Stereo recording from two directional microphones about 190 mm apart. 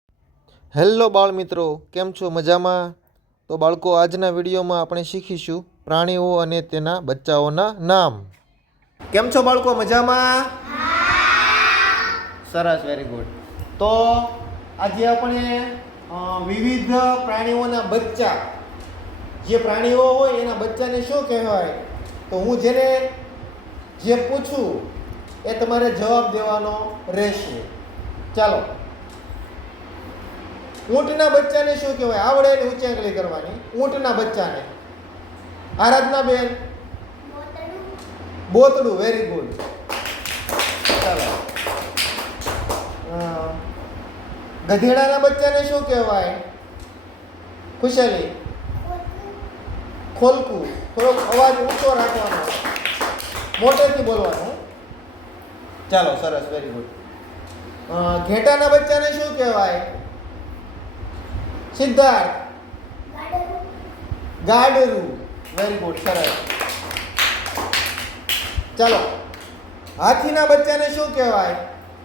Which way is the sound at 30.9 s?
25° left (ahead or behind).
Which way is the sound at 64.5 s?
20° left (ahead or behind).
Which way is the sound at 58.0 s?
25° left (ahead or behind).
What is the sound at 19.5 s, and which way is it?
A man's voice, 25° left (ahead or behind).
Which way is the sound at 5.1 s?
35° right (ahead or behind).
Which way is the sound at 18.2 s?
30° left (ahead or behind).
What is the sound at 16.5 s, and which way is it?
Speech, 10° left (ahead or behind).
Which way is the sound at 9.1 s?
15° left (ahead or behind).